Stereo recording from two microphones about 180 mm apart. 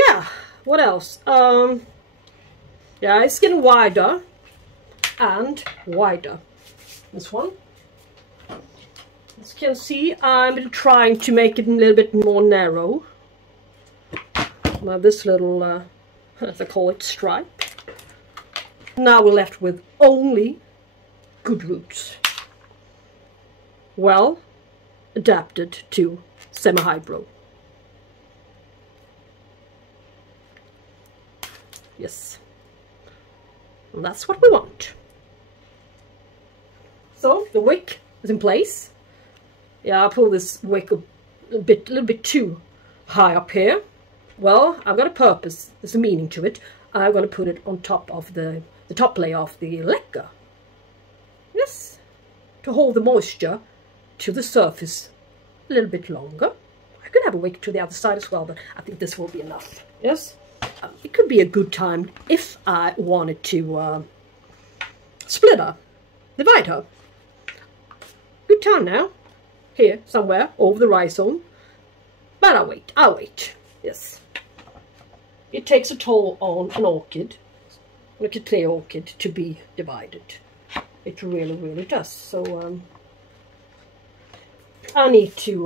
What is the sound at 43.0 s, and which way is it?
Speech, 65° right (ahead or behind).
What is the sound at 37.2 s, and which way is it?
Speech, 65° right (ahead or behind).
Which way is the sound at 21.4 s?
65° right (ahead or behind).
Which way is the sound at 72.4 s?
75° right (ahead or behind).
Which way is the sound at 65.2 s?
70° right (ahead or behind).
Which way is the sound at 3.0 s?
70° right (ahead or behind).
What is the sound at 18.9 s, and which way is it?
Speech, 60° right (ahead or behind).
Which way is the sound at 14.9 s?
70° right (ahead or behind).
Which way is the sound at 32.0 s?
75° right (ahead or behind).